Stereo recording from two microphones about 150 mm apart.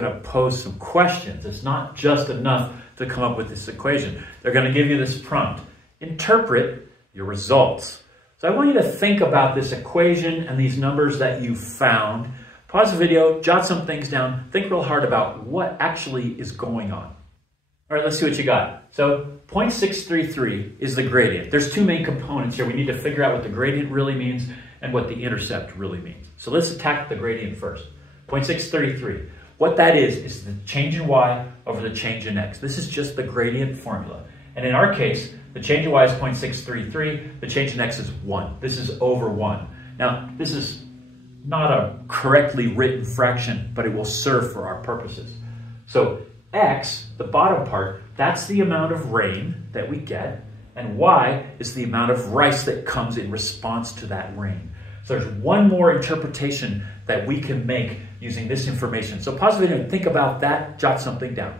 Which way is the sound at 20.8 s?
20° right (ahead or behind).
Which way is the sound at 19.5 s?
15° right (ahead or behind).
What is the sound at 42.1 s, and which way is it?
Speech, 15° right (ahead or behind).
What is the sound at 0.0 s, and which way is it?
Speech, 15° right (ahead or behind).